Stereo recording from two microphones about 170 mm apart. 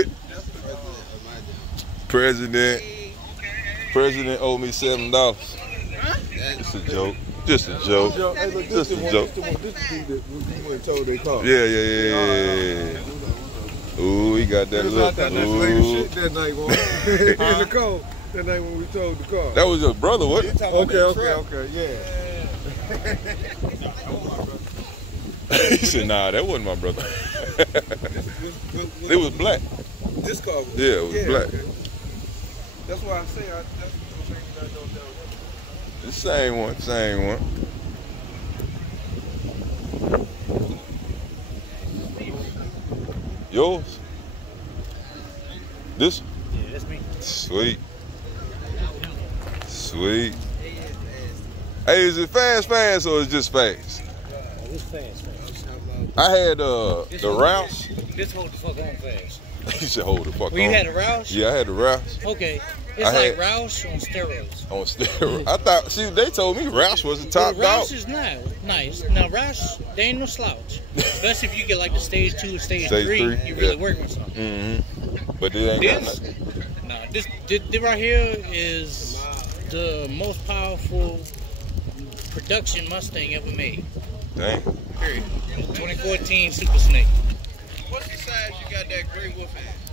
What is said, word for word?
President. President owed me seven dollars. Just a joke. Just a joke. Just a joke. Yeah, yeah, yeah, yeah. Ooh, he got that look. Ooh. That night when in the car. That night when we towed the car. That was your brother, wasn't it? Okay, okay, okay, yeah. He said, nah, that wasn't my brother. It was black. This car was Yeah, it was yeah, black. Okay. That's why I say I, that's the thing that I don't know. The same one, same one. Yours? This? Yeah, that's me. Sweet. Sweet. Hey, is it fast, fast, or is it just fast? Oh, it's fast, fast. I had uh, the Rouse. Just hold the fuck on fast. You should hold the fuck well, on. You had a Rouse? Yeah, I had the Rouse. Okay. It's I like had, Rouse on steroids. On steroids. I thought, see, they told me Rouse was the top well, Rouse dog. Rouse is not nice. Now, Rouse, they ain't no slouch. Especially if you get like the stage two, stage, stage three, three, you really yeah. working with something. Mm-hmm. But they ain't this, got nothing. Nah, this, this, this right here is the most powerful production Mustang ever made. Dang. Period. twenty fourteen Super Snake. What's the size you got that Grey Wolf at?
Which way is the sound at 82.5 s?
90° left.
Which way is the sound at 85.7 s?
65° left (ahead or behind).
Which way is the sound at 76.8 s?
90° left.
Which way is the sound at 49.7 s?
Centre (ahead or behind).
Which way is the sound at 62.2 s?
90° left.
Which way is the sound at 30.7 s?
35° left (ahead or behind).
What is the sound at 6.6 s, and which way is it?
Speech, 35° left (ahead or behind).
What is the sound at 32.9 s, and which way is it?
Speech, 50° left (ahead or behind).